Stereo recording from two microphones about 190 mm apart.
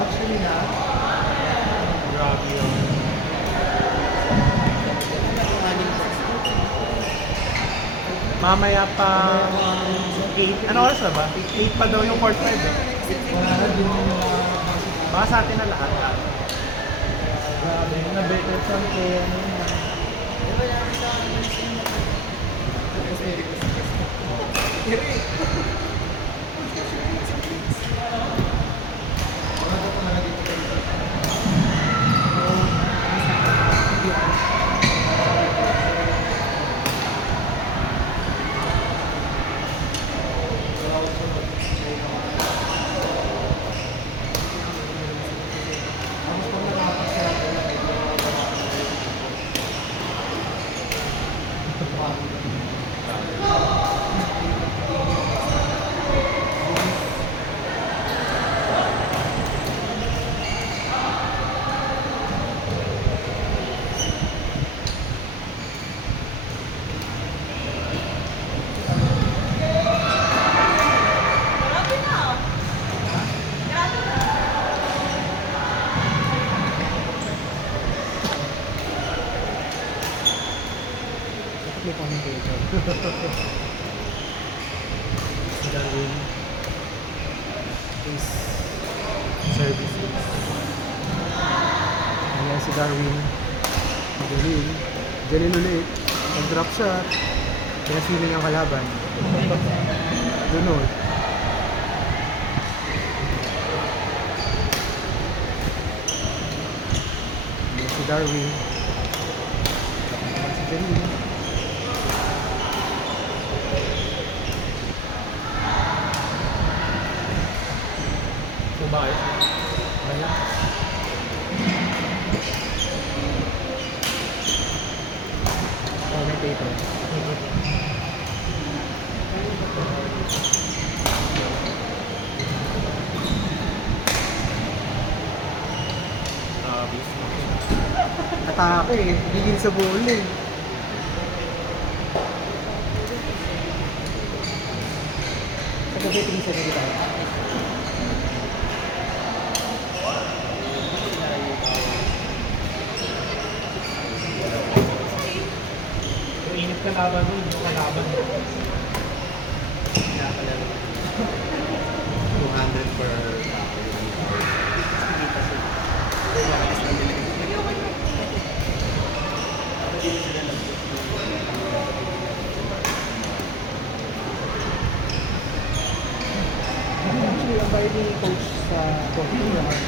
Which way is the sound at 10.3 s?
15° right (ahead or behind).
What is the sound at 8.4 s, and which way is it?
Speech, 20° right (ahead or behind).